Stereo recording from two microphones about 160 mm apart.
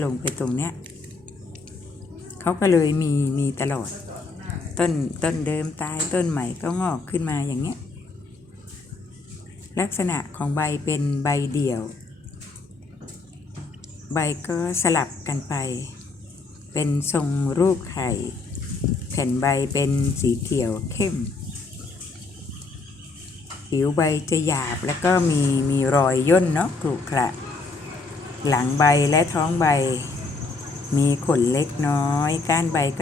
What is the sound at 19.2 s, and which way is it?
Speech, 20° left (ahead or behind).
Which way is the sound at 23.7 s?
20° left (ahead or behind).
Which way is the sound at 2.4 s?
15° left (ahead or behind).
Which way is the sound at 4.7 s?
5° left (ahead or behind).